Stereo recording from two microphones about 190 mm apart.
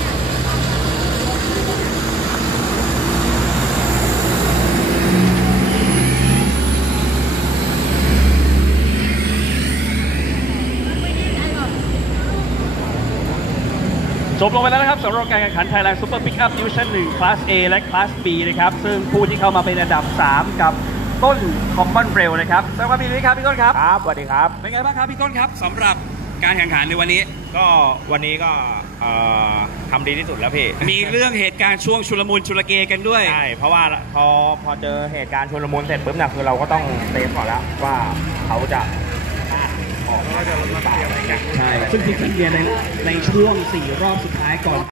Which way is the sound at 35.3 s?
10° right (ahead or behind).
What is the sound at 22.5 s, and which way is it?
Speech, 10° right (ahead or behind).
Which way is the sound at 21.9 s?
5° left (ahead or behind).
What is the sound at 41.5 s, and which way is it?
Speech, 45° right (ahead or behind).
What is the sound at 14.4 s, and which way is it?
Speech, 25° left (ahead or behind).